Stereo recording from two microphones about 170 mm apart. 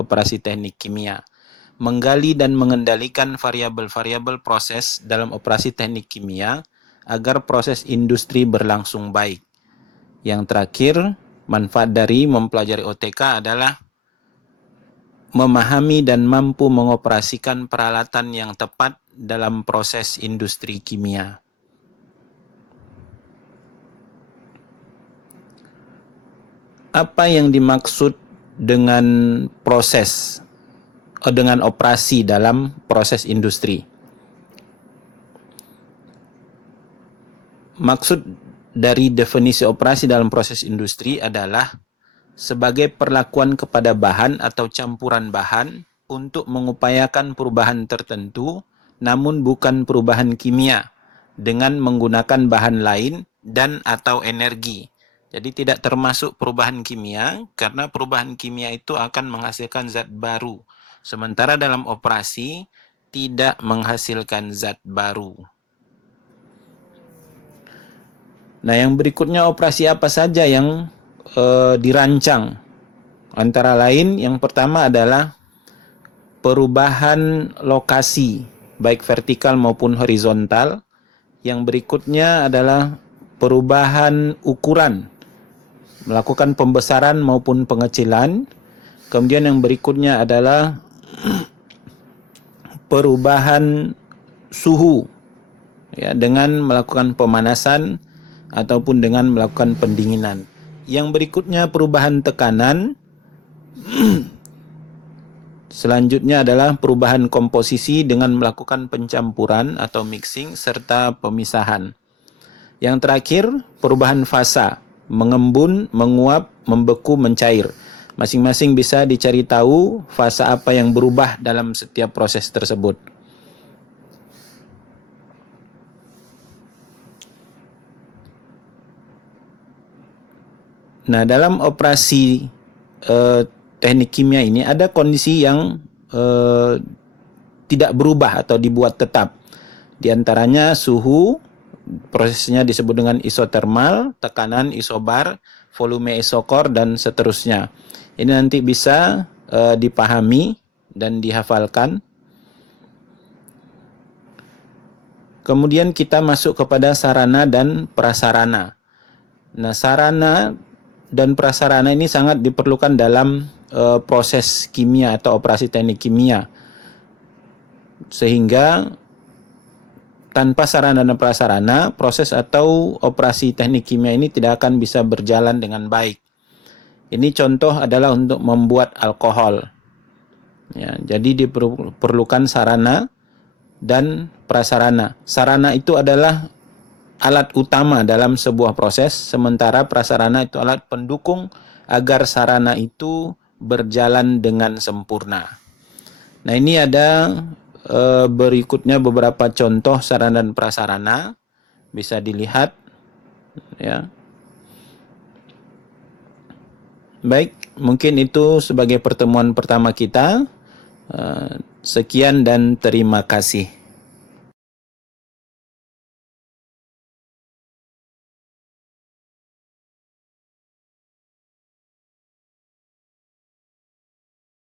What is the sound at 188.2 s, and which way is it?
Speech, 40° left (ahead or behind).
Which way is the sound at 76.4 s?
45° left (ahead or behind).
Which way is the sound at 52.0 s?
50° left (ahead or behind).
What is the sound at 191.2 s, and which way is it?
Speech, 35° left (ahead or behind).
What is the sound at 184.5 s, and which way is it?
Speech, 45° left (ahead or behind).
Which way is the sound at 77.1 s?
30° left (ahead or behind).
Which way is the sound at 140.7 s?
45° left (ahead or behind).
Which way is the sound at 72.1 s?
40° left (ahead or behind).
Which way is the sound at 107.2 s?
35° left (ahead or behind).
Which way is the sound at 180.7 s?
55° left (ahead or behind).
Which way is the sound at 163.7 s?
45° left (ahead or behind).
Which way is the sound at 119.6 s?
45° left (ahead or behind).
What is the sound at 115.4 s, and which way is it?
Speech, 40° left (ahead or behind).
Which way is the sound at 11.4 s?
40° left (ahead or behind).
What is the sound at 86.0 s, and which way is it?
Speech, 55° left (ahead or behind).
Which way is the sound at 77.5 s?
50° left (ahead or behind).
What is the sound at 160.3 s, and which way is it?
Speech, 50° left (ahead or behind).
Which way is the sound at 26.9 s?
60° left (ahead or behind).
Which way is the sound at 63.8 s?
55° left (ahead or behind).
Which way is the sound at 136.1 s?
55° left (ahead or behind).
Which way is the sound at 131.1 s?
55° left (ahead or behind).